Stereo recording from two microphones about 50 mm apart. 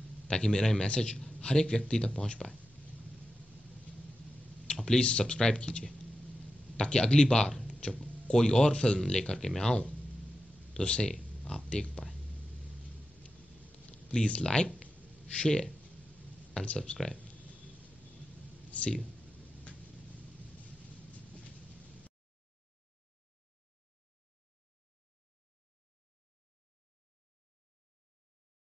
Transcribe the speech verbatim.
ताकि मेरा मैसेज हर एक व्यक्ति तक पहुंच पाए। और प्लीज़ सब्सक्राइब कीजिए ताकि अगली बार जब कोई और फिल्म लेकर के मैं आऊँ तो उसे आप देख पाए। Please like, share and subscribe. C you.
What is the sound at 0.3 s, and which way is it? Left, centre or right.
Speech, centre.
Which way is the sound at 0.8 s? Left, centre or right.
Left.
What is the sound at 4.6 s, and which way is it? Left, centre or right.
Speech, centre.